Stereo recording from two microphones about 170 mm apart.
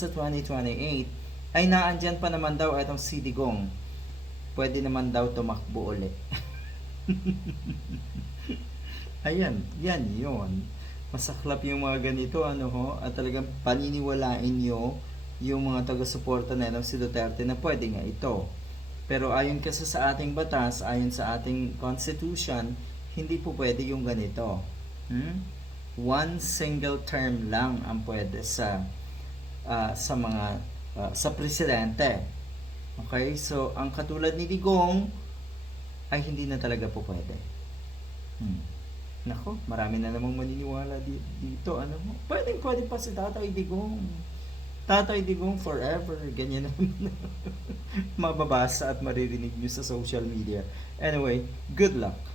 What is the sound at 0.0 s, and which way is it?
Speech, 15° right (ahead or behind).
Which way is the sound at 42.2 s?
20° right (ahead or behind).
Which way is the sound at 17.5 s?
15° right (ahead or behind).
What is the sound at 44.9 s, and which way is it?
A woman's voice, 20° right (ahead or behind).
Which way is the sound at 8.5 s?
20° right (ahead or behind).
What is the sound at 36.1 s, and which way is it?
A man's voice, 15° right (ahead or behind).